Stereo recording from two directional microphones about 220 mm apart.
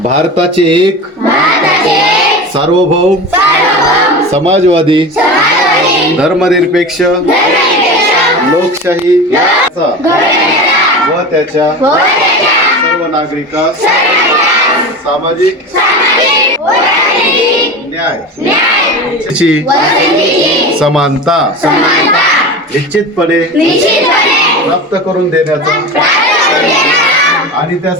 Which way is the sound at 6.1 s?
5° right (ahead or behind).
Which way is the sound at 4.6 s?
25° right (ahead or behind).